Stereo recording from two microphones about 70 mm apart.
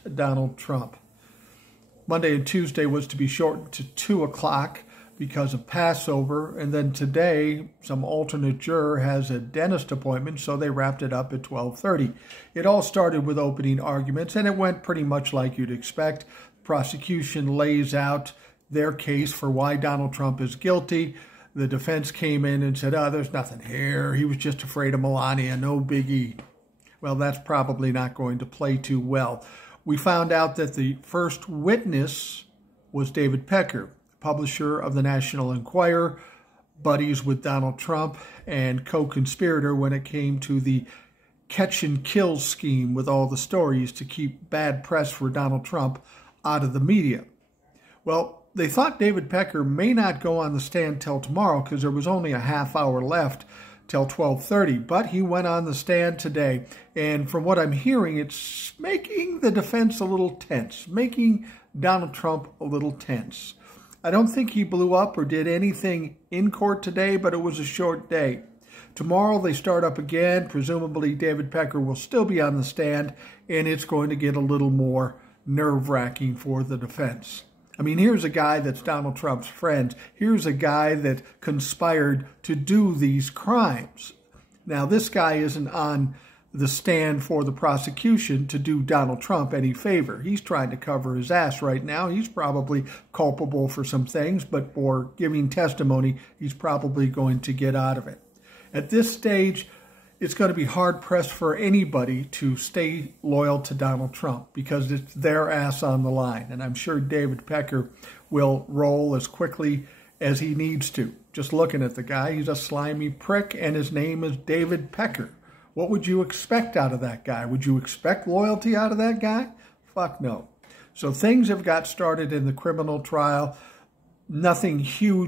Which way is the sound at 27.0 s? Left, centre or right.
Centre.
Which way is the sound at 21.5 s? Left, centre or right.
Centre.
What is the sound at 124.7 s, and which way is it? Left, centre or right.
Speech, left.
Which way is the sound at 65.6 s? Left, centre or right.
Left.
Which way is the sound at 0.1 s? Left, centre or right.
Centre.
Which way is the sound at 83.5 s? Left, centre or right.
Left.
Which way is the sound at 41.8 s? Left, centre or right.
Centre.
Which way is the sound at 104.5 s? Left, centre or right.
Left.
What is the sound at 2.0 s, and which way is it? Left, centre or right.
Speech, centre.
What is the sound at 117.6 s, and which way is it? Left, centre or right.
Speech, left.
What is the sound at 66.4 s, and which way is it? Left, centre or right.
Speech, centre.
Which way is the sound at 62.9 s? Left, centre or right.
Centre.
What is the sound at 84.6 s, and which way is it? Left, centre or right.
Speech, centre.